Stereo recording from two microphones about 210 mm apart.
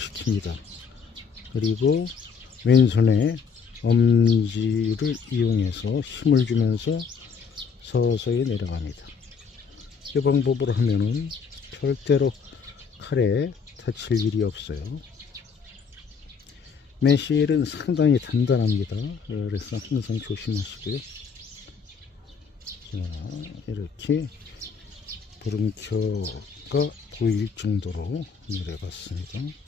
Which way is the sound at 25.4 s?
55° left (ahead or behind).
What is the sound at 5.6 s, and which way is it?
Speech, 60° left (ahead or behind).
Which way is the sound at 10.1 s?
60° left (ahead or behind).